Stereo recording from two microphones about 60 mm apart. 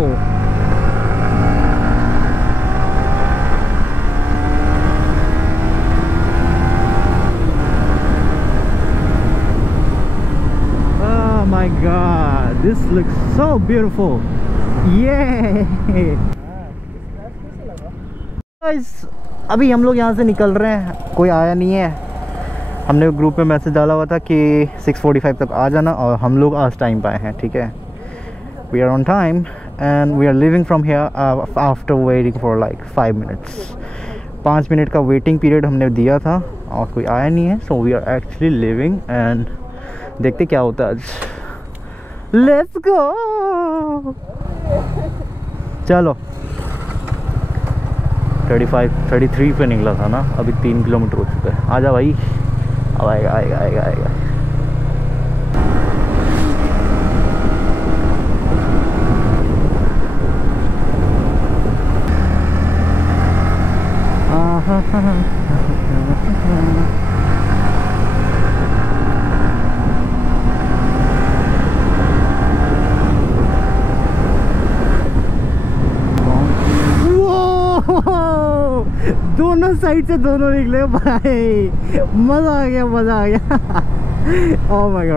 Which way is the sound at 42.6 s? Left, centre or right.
Left.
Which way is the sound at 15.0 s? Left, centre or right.
Centre.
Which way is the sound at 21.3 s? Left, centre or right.
Left.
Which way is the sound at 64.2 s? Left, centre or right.
Right.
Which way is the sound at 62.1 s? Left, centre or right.
Right.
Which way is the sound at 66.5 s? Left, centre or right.
Right.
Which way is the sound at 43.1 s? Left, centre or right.
Centre.